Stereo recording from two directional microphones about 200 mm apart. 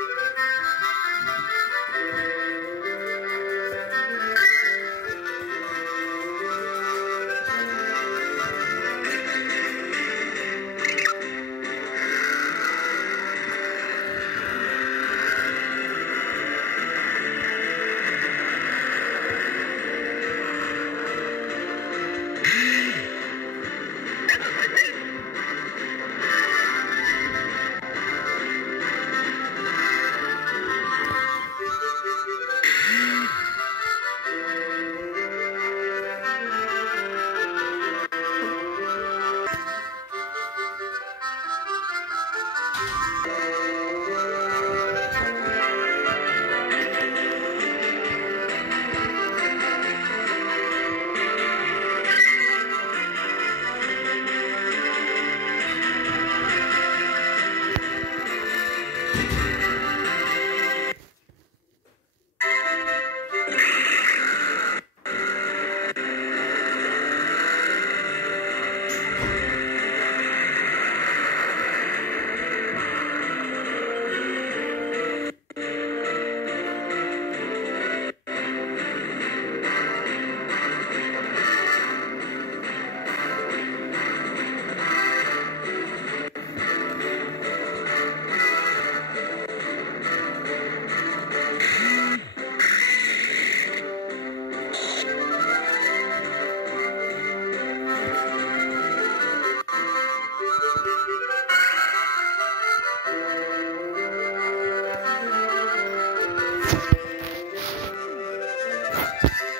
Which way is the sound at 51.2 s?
10° left (ahead or behind).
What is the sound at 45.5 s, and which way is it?
Music, 15° left (ahead or behind).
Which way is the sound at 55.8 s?
15° left (ahead or behind).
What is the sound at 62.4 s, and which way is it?
Music, 10° left (ahead or behind).